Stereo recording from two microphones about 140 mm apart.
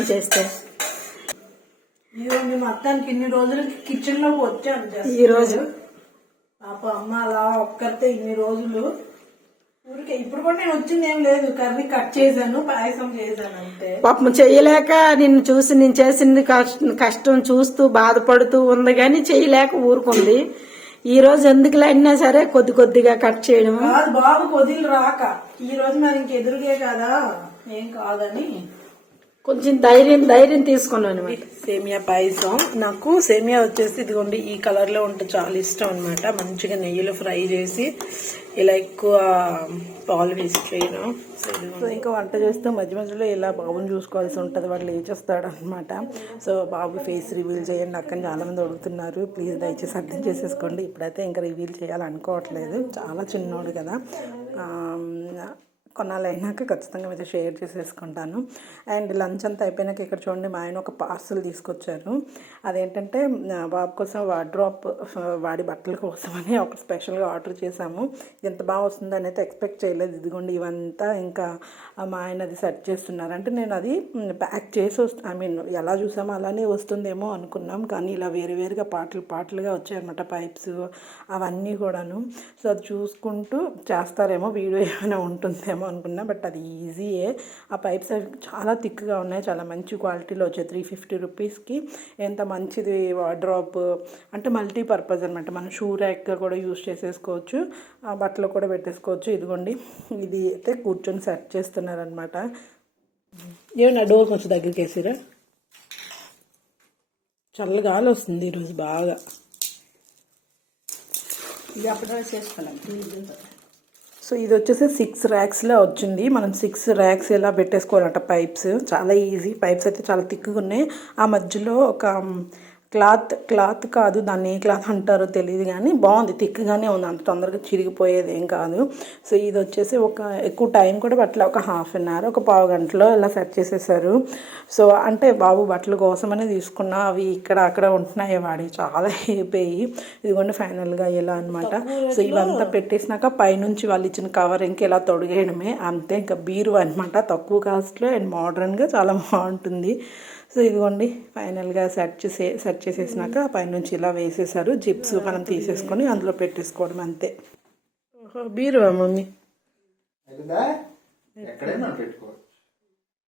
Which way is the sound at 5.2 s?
Centre (ahead or behind).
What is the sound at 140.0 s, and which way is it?
A woman's voice, 5° right (ahead or behind).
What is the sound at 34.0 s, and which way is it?
A woman's voice, centre (ahead or behind).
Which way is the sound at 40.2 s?
15° left (ahead or behind).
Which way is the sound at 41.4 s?
20° right (ahead or behind).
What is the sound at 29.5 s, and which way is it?
A woman's voice, centre (ahead or behind).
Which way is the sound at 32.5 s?
20° left (ahead or behind).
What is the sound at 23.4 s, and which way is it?
A woman's voice, centre (ahead or behind).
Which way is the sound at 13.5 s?
Centre (ahead or behind).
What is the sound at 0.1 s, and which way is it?
Speech, 10° right (ahead or behind).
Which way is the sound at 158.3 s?
Centre (ahead or behind).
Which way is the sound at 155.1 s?
5° right (ahead or behind).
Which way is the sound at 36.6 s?
15° left (ahead or behind).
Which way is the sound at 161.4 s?
15° left (ahead or behind).